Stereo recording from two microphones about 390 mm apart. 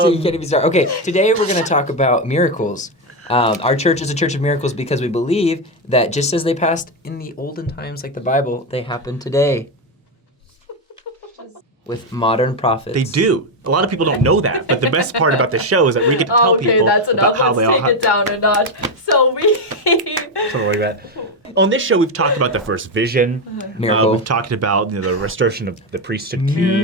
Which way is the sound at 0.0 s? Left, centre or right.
Centre.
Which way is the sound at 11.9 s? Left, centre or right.
Centre.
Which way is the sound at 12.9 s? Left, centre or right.
Right.